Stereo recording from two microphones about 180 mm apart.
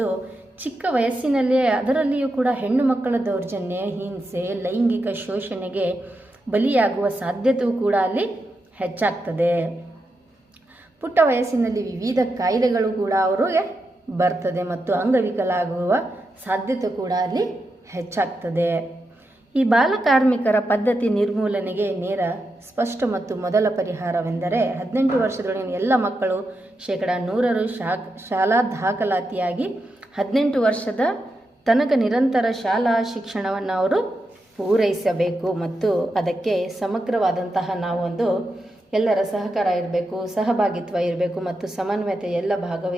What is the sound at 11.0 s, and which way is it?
A woman's voice, 10° right (ahead or behind).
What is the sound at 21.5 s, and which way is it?
A woman's voice, 10° right (ahead or behind).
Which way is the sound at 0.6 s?
10° right (ahead or behind).